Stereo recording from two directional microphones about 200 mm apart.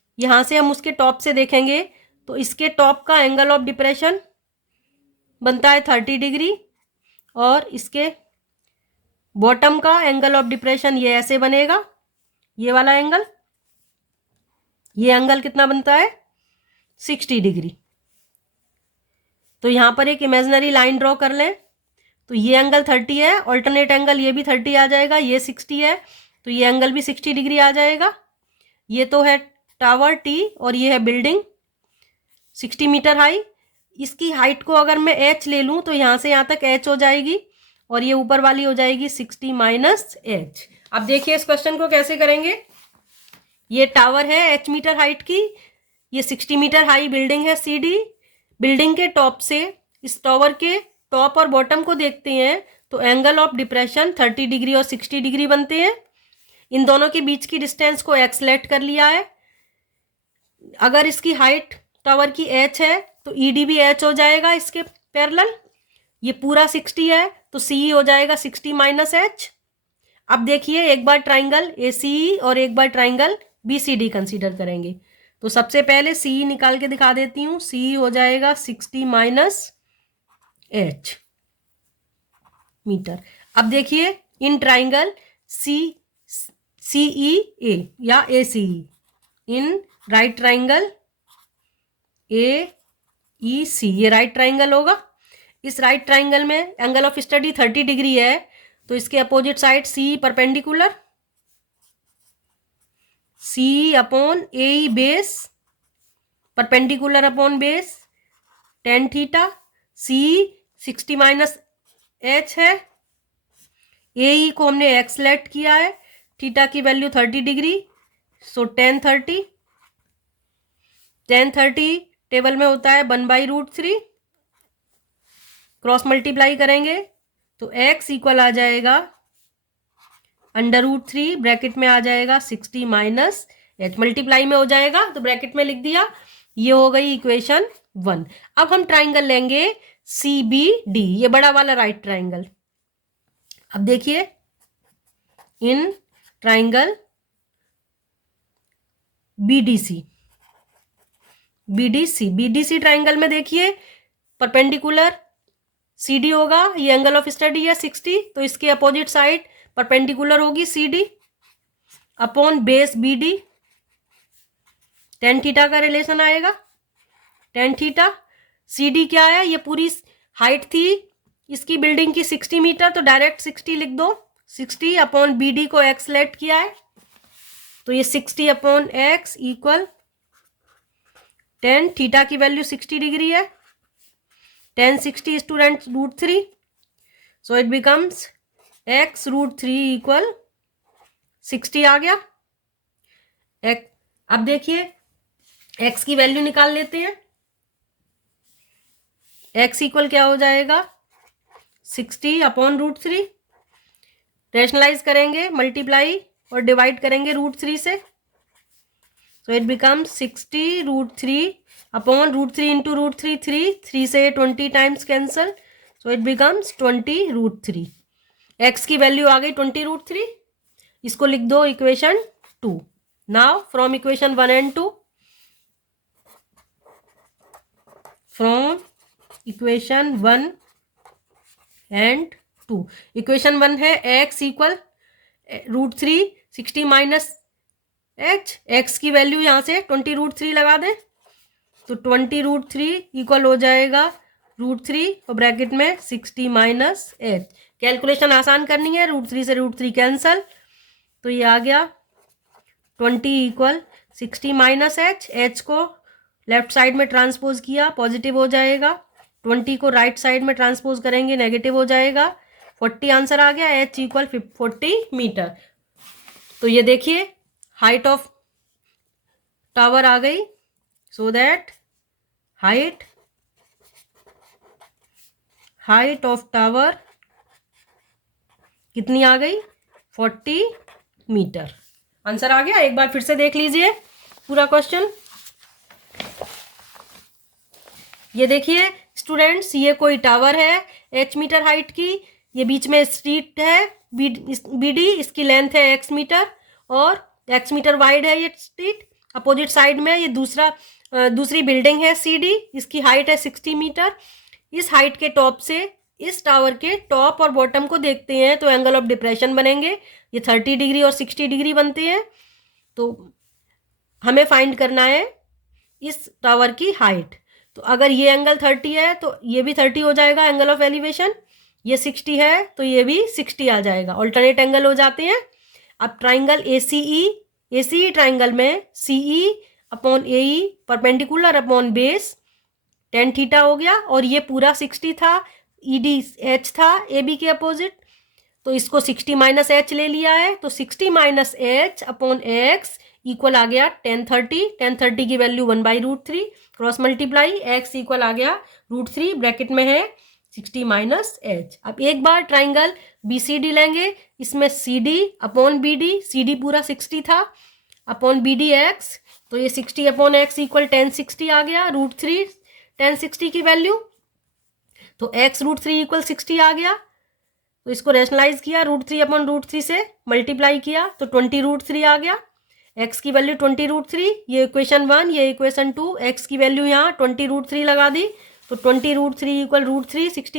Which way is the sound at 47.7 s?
35° right (ahead or behind).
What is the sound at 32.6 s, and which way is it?
A woman's voice, 35° right (ahead or behind).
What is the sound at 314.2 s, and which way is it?
Speech, 35° right (ahead or behind).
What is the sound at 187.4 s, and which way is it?
Speech, 45° right (ahead or behind).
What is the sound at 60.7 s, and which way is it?
Speech, 40° right (ahead or behind).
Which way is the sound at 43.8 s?
40° right (ahead or behind).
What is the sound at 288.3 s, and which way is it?
A woman's voice, 30° right (ahead or behind).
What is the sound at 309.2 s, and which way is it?
Speech, 40° right (ahead or behind).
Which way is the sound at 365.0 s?
40° right (ahead or behind).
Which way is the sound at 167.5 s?
40° right (ahead or behind).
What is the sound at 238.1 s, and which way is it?
Speech, 45° right (ahead or behind).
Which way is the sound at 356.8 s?
40° right (ahead or behind).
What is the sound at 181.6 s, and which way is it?
Speech, 45° right (ahead or behind).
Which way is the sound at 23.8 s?
35° right (ahead or behind).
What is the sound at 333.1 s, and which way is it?
Speech, 40° right (ahead or behind).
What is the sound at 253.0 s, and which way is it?
Speech, 40° right (ahead or behind).